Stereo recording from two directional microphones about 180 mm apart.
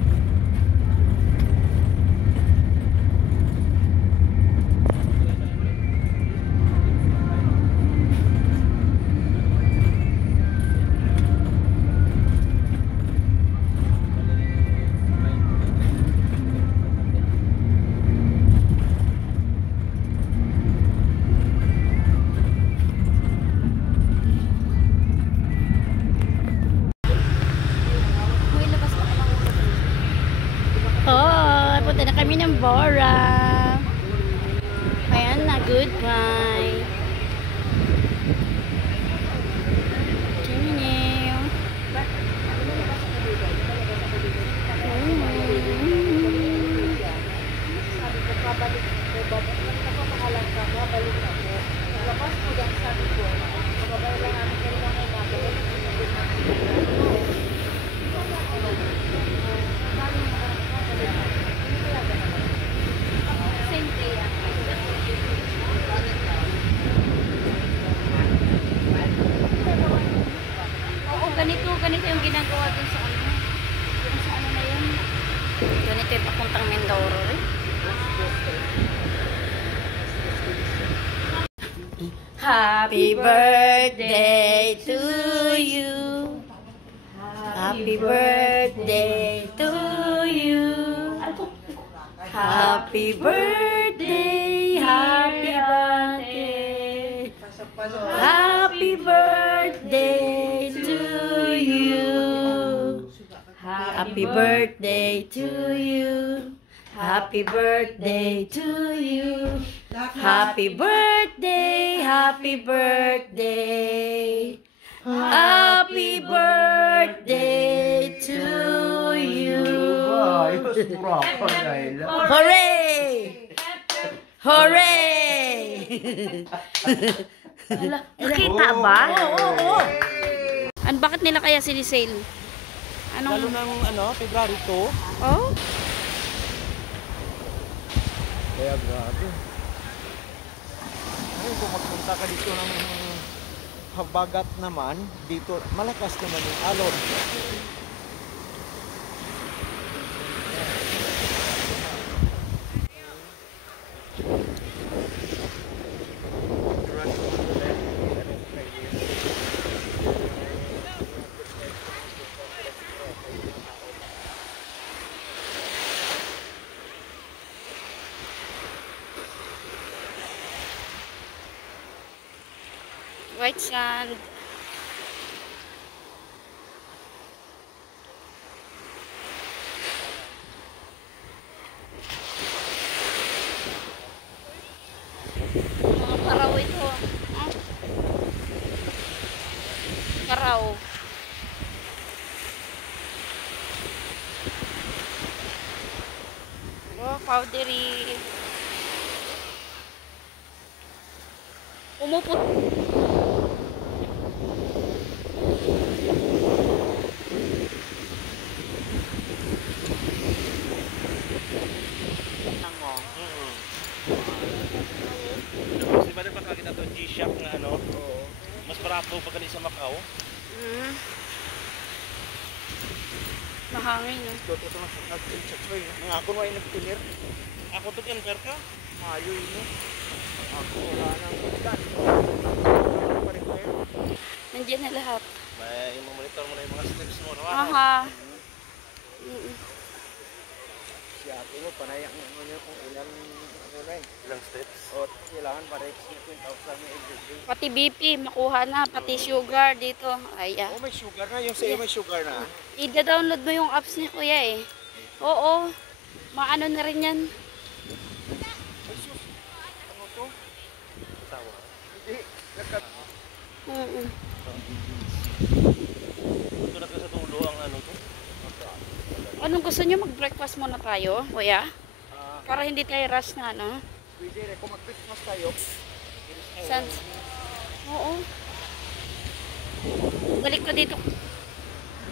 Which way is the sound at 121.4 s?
10° right (ahead or behind).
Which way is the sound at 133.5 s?
45° left (ahead or behind).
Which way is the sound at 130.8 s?
5° left (ahead or behind).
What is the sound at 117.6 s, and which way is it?
Music, 15° left (ahead or behind).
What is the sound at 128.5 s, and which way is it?
A woman's voice, 5° left (ahead or behind).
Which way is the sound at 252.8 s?
5° right (ahead or behind).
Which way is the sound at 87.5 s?
15° left (ahead or behind).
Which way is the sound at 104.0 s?
10° left (ahead or behind).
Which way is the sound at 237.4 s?
Centre (ahead or behind).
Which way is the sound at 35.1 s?
10° left (ahead or behind).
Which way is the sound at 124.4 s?
15° left (ahead or behind).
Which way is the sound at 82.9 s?
15° left (ahead or behind).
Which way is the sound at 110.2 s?
10° left (ahead or behind).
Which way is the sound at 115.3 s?
15° left (ahead or behind).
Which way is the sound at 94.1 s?
10° left (ahead or behind).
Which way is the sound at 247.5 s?
5° right (ahead or behind).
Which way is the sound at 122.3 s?
15° left (ahead or behind).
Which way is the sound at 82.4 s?
Centre (ahead or behind).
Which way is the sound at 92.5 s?
15° left (ahead or behind).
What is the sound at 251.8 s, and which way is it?
Speech, 55° right (ahead or behind).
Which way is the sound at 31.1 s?
15° left (ahead or behind).